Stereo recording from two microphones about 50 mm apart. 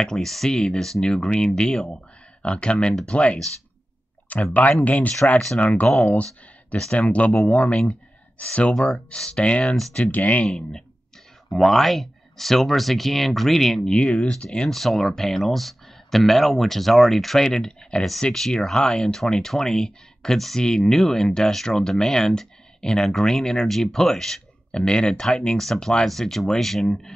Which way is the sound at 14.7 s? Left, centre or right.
Centre.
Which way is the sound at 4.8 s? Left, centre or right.
Left.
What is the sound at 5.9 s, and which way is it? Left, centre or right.
Speech, centre.